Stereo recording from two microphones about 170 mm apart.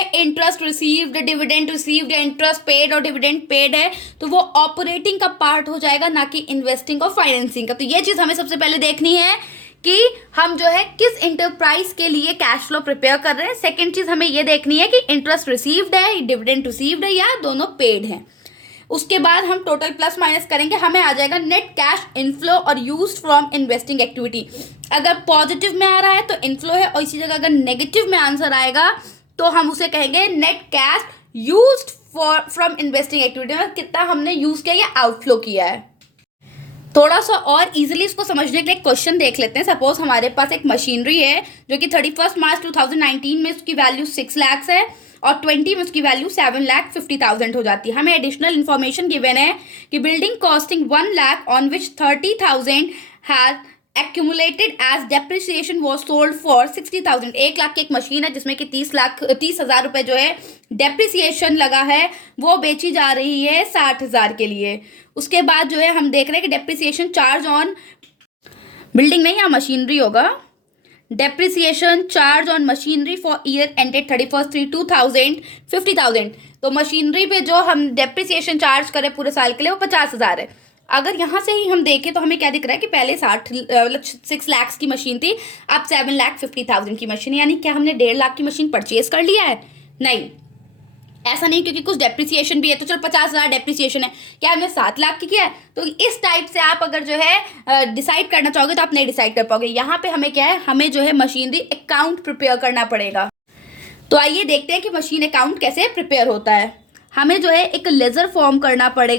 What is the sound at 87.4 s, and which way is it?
A woman's voice, 40° left (ahead or behind).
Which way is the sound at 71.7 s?
70° left (ahead or behind).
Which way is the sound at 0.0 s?
30° left (ahead or behind).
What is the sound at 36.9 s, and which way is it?
A woman's voice, 20° left (ahead or behind).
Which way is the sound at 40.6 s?
45° left (ahead or behind).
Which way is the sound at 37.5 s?
40° left (ahead or behind).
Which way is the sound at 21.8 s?
20° left (ahead or behind).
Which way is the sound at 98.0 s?
35° left (ahead or behind).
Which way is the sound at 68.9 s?
45° left (ahead or behind).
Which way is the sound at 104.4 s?
45° left (ahead or behind).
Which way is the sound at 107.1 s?
60° left (ahead or behind).